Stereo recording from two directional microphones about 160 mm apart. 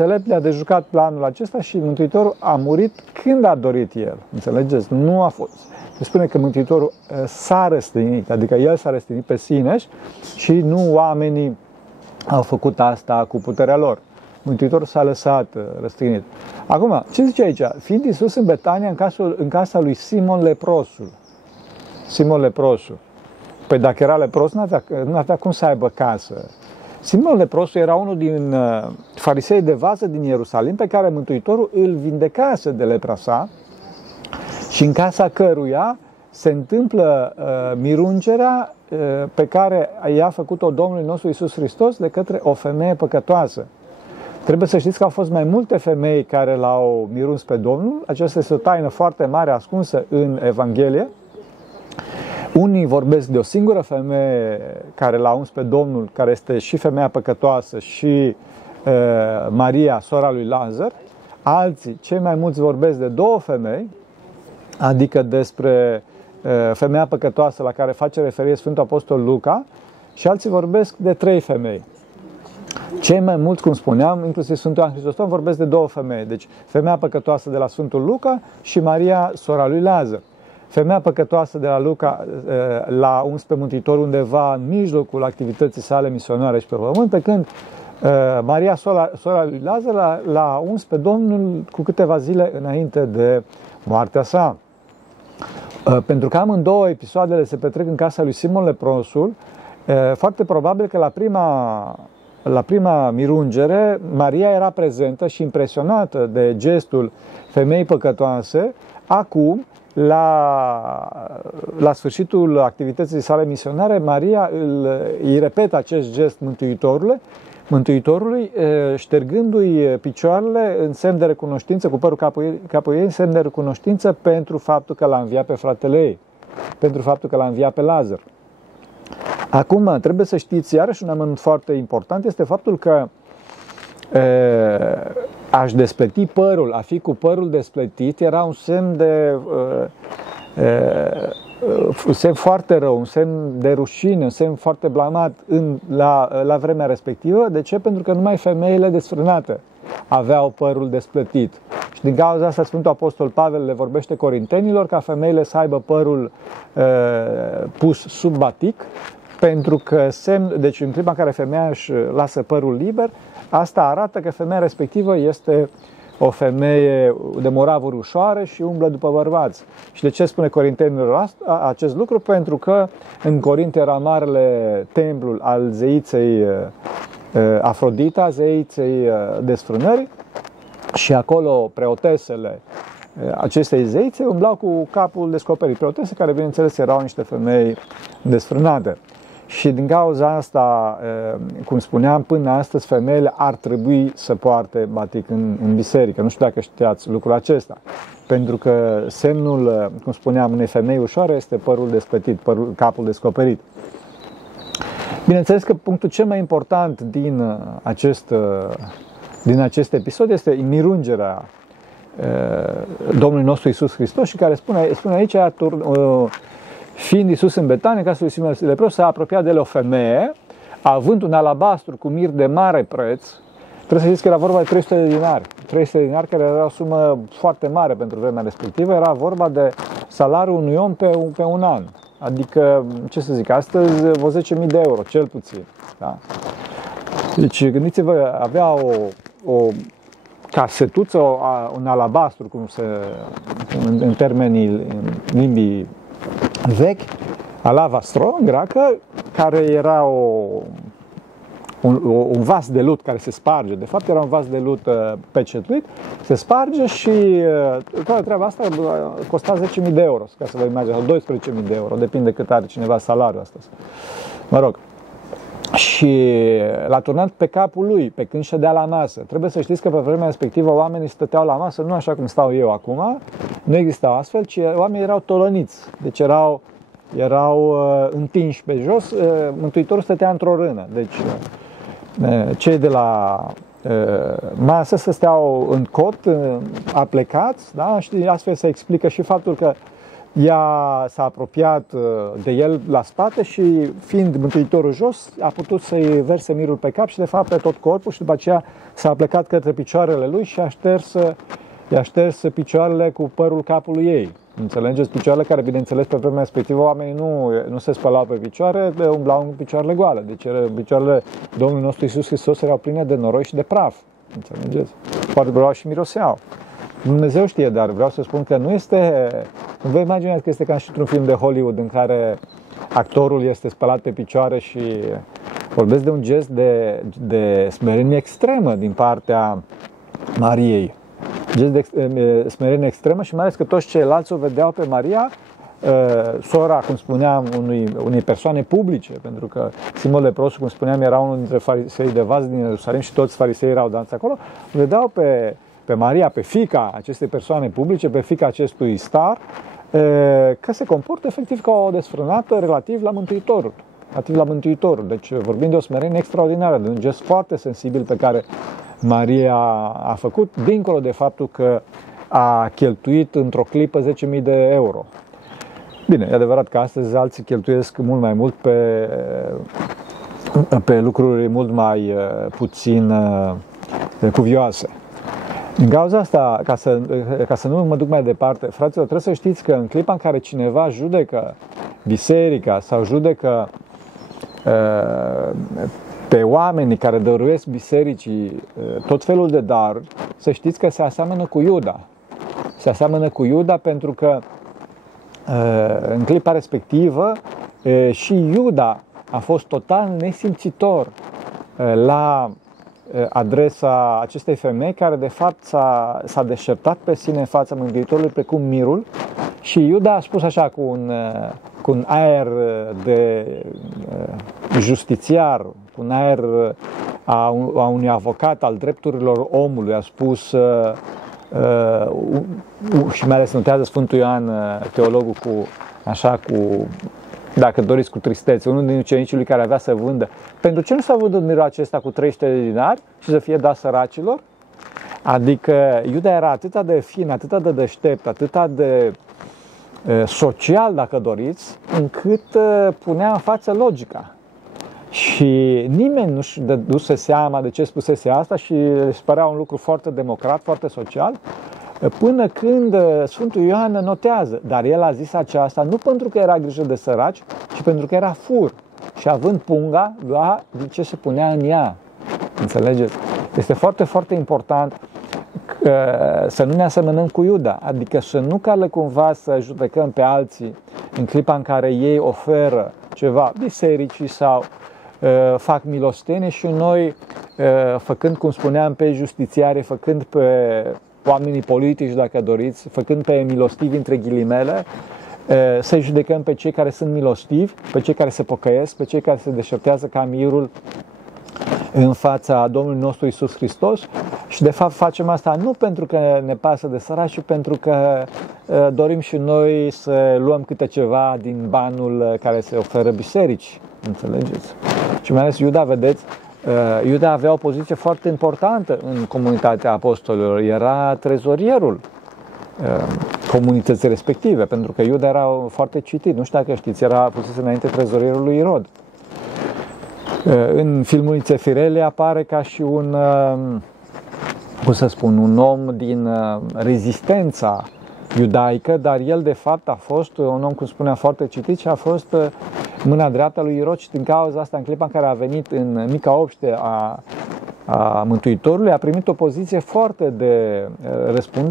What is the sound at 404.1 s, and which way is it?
A man's voice, 50° right (ahead or behind).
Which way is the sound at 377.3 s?
20° right (ahead or behind).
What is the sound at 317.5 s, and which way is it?
Speech, 20° right (ahead or behind).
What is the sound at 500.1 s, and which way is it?
Speech, 35° right (ahead or behind).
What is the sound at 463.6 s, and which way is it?
Speech, 25° right (ahead or behind).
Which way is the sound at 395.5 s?
40° right (ahead or behind).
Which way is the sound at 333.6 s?
5° left (ahead or behind).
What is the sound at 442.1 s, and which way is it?
Speech, 20° right (ahead or behind).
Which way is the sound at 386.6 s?
35° right (ahead or behind).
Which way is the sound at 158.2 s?
30° right (ahead or behind).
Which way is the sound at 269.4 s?
55° right (ahead or behind).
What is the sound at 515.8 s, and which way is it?
Speech, 55° right (ahead or behind).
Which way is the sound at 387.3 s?
50° right (ahead or behind).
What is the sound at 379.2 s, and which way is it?
Speech, 45° right (ahead or behind).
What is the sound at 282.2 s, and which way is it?
Speech, 40° right (ahead or behind).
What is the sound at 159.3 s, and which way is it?
Speech, 15° right (ahead or behind).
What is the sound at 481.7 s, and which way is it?
Speech, 70° right (ahead or behind).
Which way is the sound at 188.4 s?
20° right (ahead or behind).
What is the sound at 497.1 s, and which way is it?
Speech, 55° right (ahead or behind).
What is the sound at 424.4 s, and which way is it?
Speech, 10° right (ahead or behind).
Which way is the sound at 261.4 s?
35° right (ahead or behind).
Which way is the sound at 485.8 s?
45° right (ahead or behind).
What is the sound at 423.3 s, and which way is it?
Speech, 20° right (ahead or behind).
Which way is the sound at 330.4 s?
50° right (ahead or behind).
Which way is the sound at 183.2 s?
20° right (ahead or behind).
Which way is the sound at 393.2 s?
60° right (ahead or behind).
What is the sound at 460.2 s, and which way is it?
Speech, 40° right (ahead or behind).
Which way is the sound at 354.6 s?
50° right (ahead or behind).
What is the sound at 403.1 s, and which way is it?
A man's voice, 40° right (ahead or behind).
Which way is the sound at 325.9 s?
30° right (ahead or behind).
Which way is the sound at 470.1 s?
50° right (ahead or behind).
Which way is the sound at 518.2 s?
35° right (ahead or behind).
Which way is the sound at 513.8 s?
50° right (ahead or behind).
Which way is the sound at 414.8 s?
55° right (ahead or behind).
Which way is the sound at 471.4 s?
35° right (ahead or behind).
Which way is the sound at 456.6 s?
50° right (ahead or behind).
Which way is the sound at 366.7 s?
30° right (ahead or behind).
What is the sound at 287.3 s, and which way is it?
Speech, 30° right (ahead or behind).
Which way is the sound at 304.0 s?
60° right (ahead or behind).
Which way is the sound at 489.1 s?
50° right (ahead or behind).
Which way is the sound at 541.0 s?
30° right (ahead or behind).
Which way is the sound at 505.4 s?
45° right (ahead or behind).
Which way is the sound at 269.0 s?
30° right (ahead or behind).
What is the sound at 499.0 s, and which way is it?
Speech, 55° right (ahead or behind).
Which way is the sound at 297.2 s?
20° right (ahead or behind).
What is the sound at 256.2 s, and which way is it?
Speech, 25° right (ahead or behind).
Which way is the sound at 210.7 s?
25° right (ahead or behind).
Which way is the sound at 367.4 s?
15° right (ahead or behind).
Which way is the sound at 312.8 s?
50° right (ahead or behind).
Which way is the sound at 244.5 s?
45° right (ahead or behind).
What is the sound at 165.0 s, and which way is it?
Speech, 30° right (ahead or behind).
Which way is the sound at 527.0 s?
40° right (ahead or behind).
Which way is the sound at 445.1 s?
45° right (ahead or behind).